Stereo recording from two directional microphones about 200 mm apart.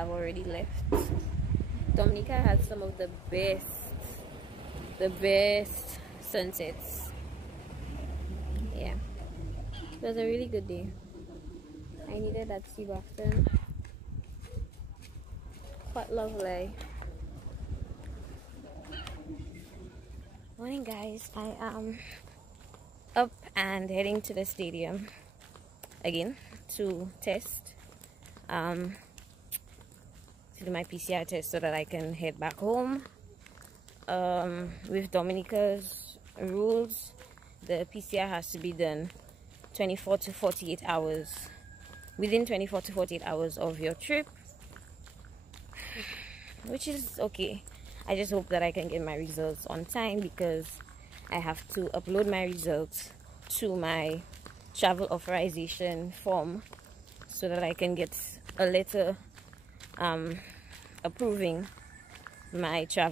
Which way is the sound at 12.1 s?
10° right (ahead or behind).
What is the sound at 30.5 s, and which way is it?
Speech, 5° right (ahead or behind).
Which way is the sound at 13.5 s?
50° left (ahead or behind).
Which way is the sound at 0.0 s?
5° left (ahead or behind).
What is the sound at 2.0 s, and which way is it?
Speech, 10° right (ahead or behind).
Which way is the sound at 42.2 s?
5° right (ahead or behind).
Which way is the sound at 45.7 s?
10° right (ahead or behind).